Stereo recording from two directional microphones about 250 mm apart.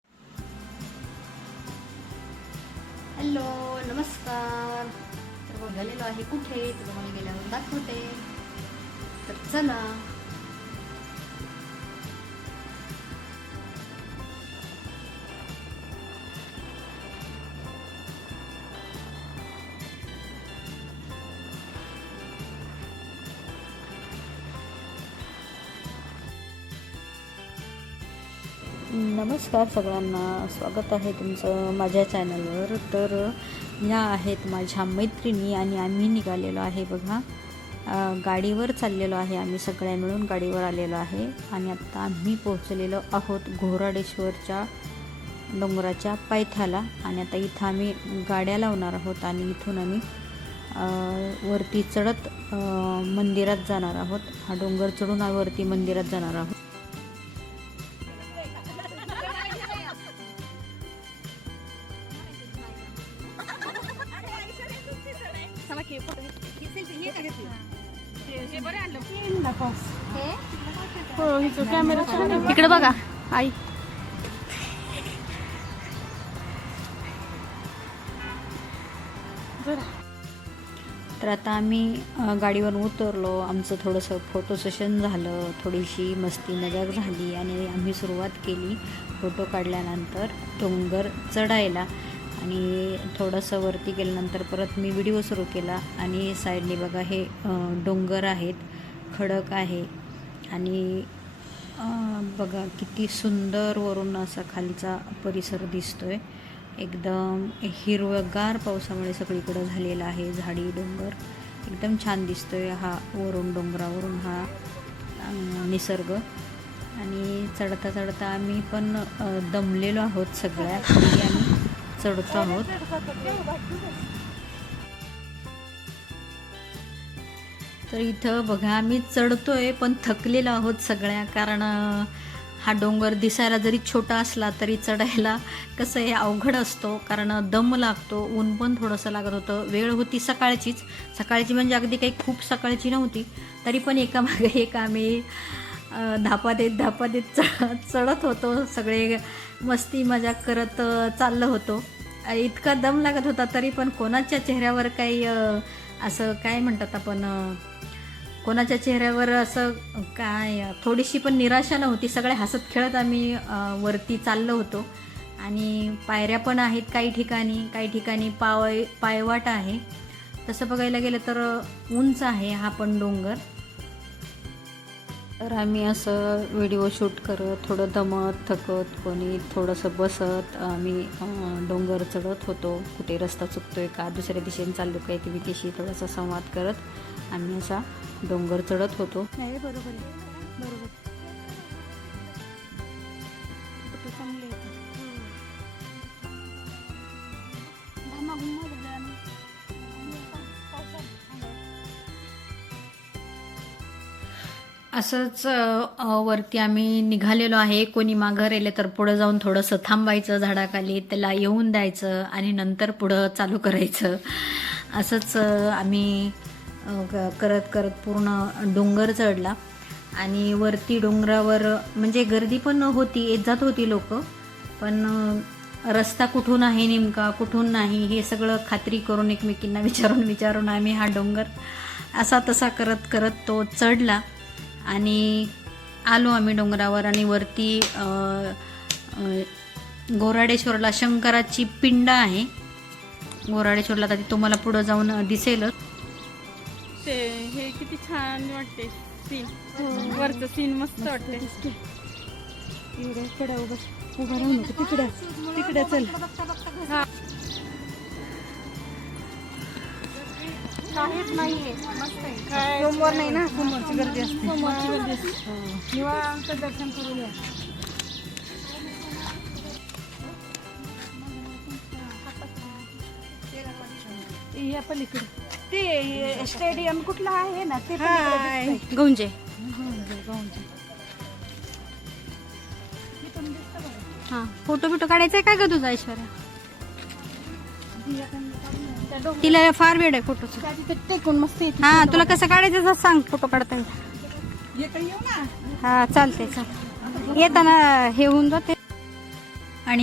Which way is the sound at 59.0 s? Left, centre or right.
Centre.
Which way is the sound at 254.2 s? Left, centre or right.
Centre.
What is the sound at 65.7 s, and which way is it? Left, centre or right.
Music, centre.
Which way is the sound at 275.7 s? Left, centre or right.
Centre.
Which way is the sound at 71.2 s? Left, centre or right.
Centre.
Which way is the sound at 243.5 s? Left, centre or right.
Centre.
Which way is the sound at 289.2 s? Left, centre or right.
Centre.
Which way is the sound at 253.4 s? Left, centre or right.
Left.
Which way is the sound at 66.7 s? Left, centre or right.
Right.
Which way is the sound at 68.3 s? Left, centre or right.
Centre.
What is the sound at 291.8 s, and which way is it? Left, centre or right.
Speech, centre.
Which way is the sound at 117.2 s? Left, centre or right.
Centre.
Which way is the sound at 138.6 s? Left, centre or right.
Centre.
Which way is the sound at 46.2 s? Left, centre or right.
Centre.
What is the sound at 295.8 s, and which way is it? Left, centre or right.
Speech, centre.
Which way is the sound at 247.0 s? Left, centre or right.
Centre.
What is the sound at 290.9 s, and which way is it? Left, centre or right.
Speech, centre.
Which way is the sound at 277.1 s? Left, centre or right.
Centre.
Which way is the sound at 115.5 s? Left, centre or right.
Centre.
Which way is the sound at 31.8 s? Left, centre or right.
Centre.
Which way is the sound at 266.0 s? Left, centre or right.
Centre.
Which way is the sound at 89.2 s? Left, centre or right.
Centre.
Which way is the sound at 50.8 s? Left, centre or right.
Centre.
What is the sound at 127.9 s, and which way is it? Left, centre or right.
A woman's voice, centre.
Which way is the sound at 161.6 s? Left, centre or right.
Centre.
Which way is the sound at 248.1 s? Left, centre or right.
Centre.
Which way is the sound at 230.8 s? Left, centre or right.
Centre.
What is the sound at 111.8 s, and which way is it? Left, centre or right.
Speech, centre.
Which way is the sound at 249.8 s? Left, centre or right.
Left.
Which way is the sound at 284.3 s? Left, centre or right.
Centre.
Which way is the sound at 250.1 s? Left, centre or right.
Centre.